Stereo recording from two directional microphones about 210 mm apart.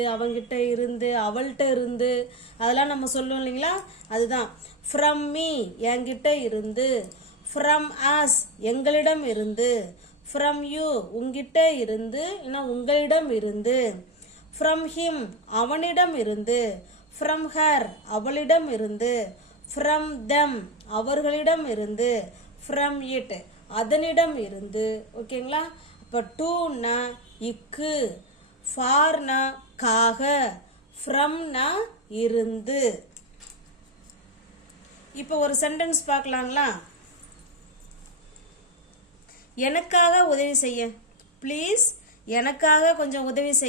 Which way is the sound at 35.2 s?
35° left (ahead or behind).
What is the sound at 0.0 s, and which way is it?
A woman's voice, 25° left (ahead or behind).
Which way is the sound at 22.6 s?
30° left (ahead or behind).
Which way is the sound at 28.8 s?
30° left (ahead or behind).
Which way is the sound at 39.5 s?
35° left (ahead or behind).